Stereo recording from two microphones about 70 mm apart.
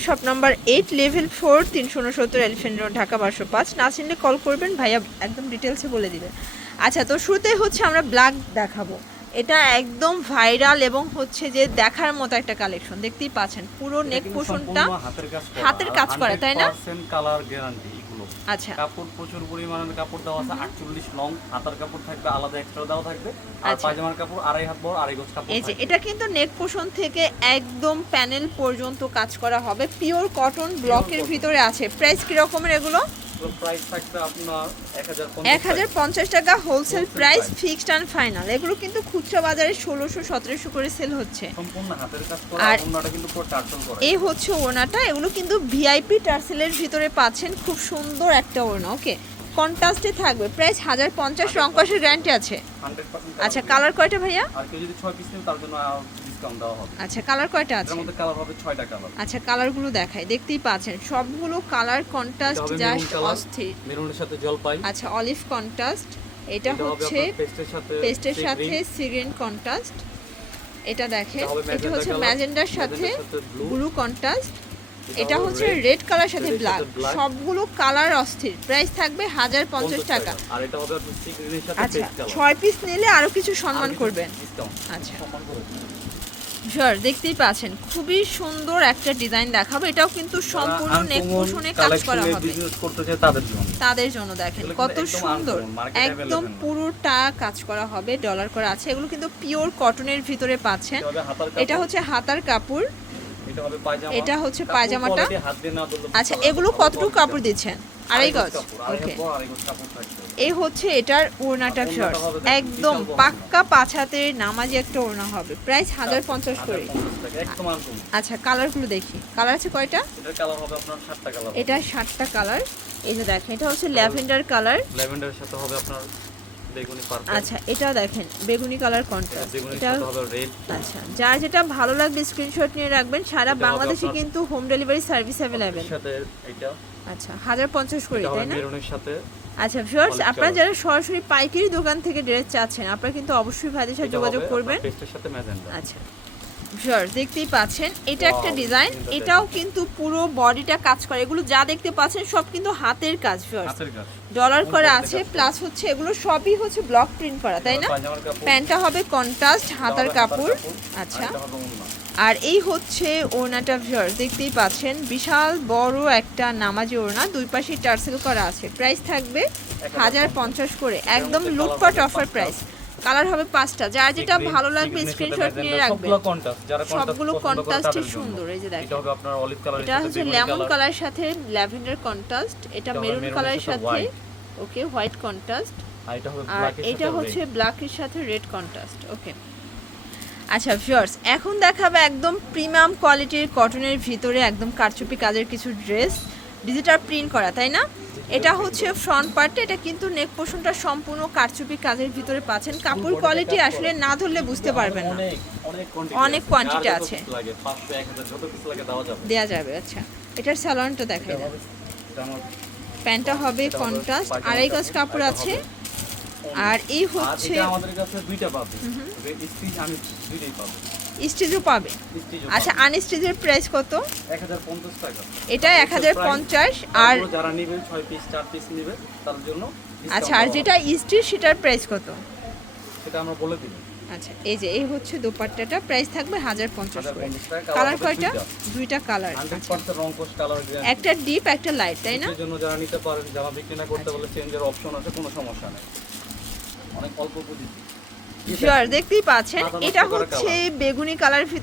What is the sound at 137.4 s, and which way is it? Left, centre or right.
Speech, right.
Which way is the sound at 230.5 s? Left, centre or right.
Right.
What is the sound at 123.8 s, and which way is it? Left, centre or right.
Speech, right.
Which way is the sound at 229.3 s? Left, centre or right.
Left.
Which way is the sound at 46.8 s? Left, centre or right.
Centre.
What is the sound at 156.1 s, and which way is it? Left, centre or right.
Speech, centre.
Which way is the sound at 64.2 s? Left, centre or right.
Left.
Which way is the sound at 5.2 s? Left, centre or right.
Left.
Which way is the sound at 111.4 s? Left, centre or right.
Centre.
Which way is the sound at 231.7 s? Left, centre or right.
Centre.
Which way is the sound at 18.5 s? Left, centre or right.
Centre.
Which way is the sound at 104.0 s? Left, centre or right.
Centre.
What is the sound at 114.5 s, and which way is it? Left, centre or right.
Speech, centre.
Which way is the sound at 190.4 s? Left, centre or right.
Centre.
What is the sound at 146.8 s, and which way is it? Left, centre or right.
Speech, centre.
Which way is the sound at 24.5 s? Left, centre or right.
Left.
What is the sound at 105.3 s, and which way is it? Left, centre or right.
Speech, left.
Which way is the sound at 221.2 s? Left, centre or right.
Centre.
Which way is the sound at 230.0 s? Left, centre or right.
Centre.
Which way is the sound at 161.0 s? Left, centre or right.
Centre.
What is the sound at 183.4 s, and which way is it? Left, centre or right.
Speech, centre.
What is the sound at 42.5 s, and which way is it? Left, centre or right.
Speech, centre.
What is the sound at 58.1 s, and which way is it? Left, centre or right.
Speech, left.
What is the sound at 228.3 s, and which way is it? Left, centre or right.
Speech, left.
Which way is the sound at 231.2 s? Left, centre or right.
Centre.